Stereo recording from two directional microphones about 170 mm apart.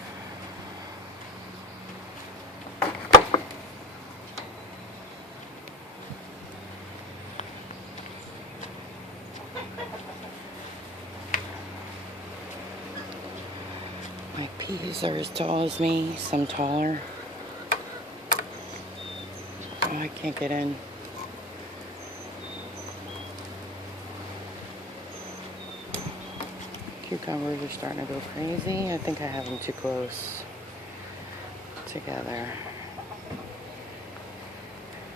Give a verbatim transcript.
My peas are as tall as me, some taller. Oh, I can't get in. Cucumbers are starting to go crazy. I think I have them too close together.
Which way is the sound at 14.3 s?
25° right (ahead or behind).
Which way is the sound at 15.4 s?
35° right (ahead or behind).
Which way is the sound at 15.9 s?
75° right (ahead or behind).